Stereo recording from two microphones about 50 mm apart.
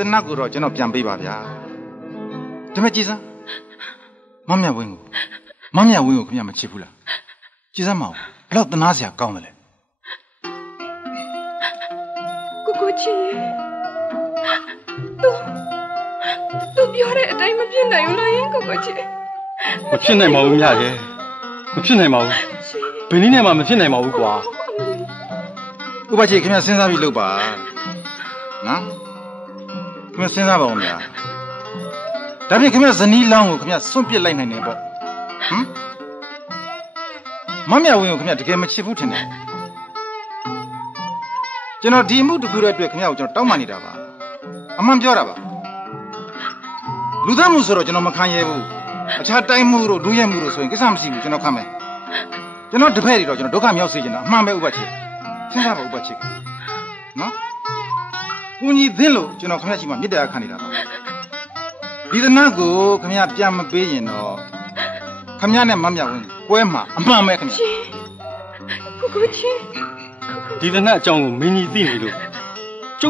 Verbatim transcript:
那个罗就那ပြန်ပေးပါဗျာဒါမဲ့ကြည်စမ်းမမြတ်ဝင်းကိုမမြတ်ဝင်းကိုခင်ဗျမချစ်ဘူးလားကြည်စမ်းမအောင်ဘလောက်တနာစရာကောင်းတယ်လဲကိုကိုချစ်သူသူပြောတဲ့အတိုင်းမဖြစ်နိုင်ဘူးလားယင်ကိုကိုချစ်မဖြစ်နိုင်ပါဘူးမြရဲ့မဖြစ်နိုင်ပါဘူးဘယ်နည်းနဲ့မှမဖြစ်နိုင်ပါဘူးကွာဥပချေခင်ဗျစဉ်းစားပြီးလုပ်ပါနော်ခင်ဗျစဉ်းစားပါဦးများဒါဖြင့်ခင်ဗျဇနီးလောင်းကိုခင်ဗျစွန့်ပစ်လိုက်နိုင်တယ်ပေါ့ဟမ်မမြဝင်းကိုခင်ဗျတကယ်မချစ်ဘူးထင်တယ်ကျွန်တော်ဒီမှုတစ်ခုတည်းအတွက်ခင်ဗျကိုကျွန်တော်တောင်းပန်နေတာပါအမှန်ပြောတာပါလူသားမှုဆိုတော့ကျွန်တော်မခံရဘူးအခြားတိုင်းမှုတို့လူရဲမှုတို့ဆိုရင်ကိစ္စမရှိဘူးကျွန်တော်ခံမယ်ကျွန်တော်တပည့်တွေတော့ကျွန်တော်ဒုက္ခမြောက်စေချင်တာအမှန်ပဲဥပချေစဉ်းစားပါဥပချေနော်ကိုကြီးသင်းလို့ကျွန်တော်ခင်ဗျရှိမှမြစ်တရားခံနေတာပါဒီသနာကိုခင်ဗျပြန်မပေးရင်တော့ခင်ဗျနဲ့မမြဝင်းကွဲမှာအမှန်ပဲခင်ဗျကိုကိုချင်းဒီသနာအကြောင်းကိုမင်းကြီးသိနေလို့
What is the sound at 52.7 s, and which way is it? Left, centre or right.
A man's voice, left.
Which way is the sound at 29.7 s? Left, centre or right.
Left.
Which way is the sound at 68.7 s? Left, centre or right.
Left.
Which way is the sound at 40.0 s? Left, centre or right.
Left.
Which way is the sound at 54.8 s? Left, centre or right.
Left.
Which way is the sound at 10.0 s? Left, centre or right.
Left.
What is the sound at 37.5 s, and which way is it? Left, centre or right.
A man's voice, left.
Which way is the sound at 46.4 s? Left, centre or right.
Left.